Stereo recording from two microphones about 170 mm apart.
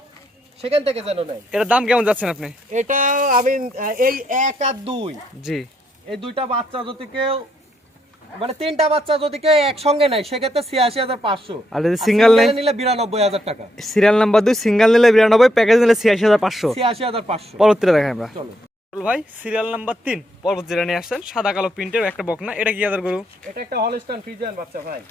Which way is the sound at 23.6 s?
70° right (ahead or behind).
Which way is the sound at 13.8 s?
Centre (ahead or behind).